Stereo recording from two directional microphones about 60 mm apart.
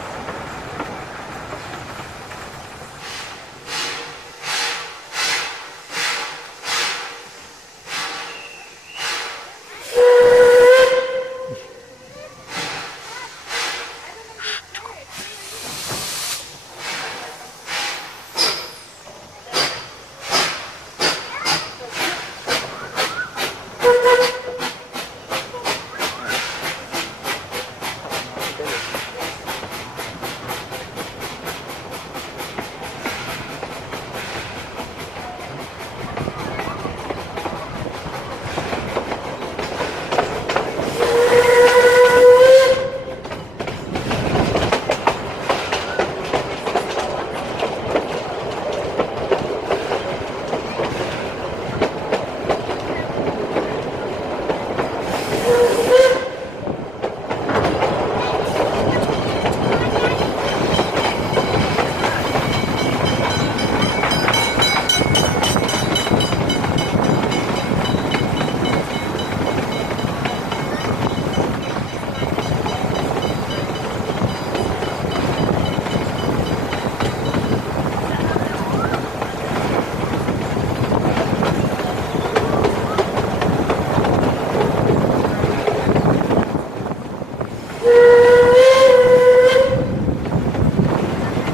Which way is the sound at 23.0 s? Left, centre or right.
Centre.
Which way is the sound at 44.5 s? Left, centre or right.
Centre.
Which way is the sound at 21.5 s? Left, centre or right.
Centre.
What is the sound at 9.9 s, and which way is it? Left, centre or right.
Steam whistle, centre.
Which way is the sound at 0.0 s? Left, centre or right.
Centre.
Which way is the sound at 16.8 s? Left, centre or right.
Centre.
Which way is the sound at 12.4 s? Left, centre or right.
Centre.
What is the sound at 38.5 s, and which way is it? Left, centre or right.
Train, centre.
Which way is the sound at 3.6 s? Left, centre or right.
Centre.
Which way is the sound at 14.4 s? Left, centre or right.
Left.